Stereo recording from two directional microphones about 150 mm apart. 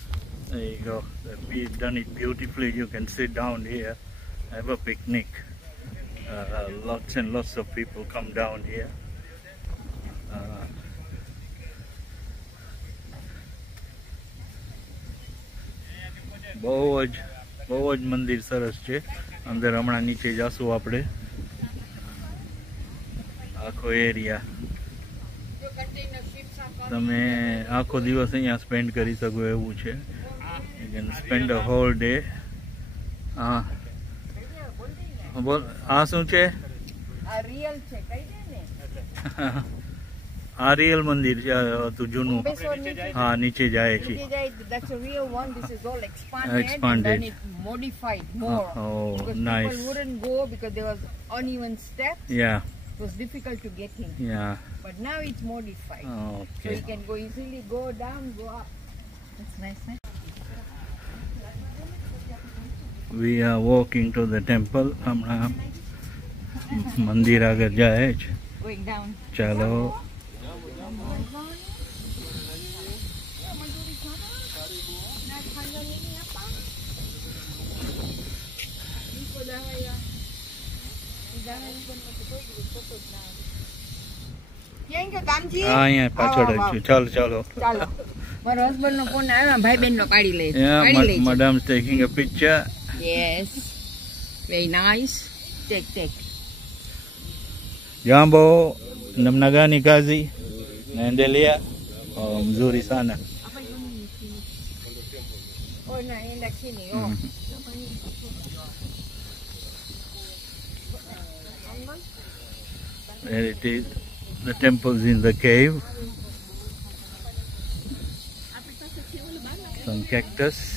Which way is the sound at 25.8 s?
90° right.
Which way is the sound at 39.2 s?
10° right (ahead or behind).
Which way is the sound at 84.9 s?
10° left (ahead or behind).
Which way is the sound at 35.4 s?
20° right (ahead or behind).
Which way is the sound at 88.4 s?
90° right.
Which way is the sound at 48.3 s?
10° right (ahead or behind).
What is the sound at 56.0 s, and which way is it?
Speech, 5° left (ahead or behind).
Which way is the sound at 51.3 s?
50° right (ahead or behind).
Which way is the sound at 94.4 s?
90° right.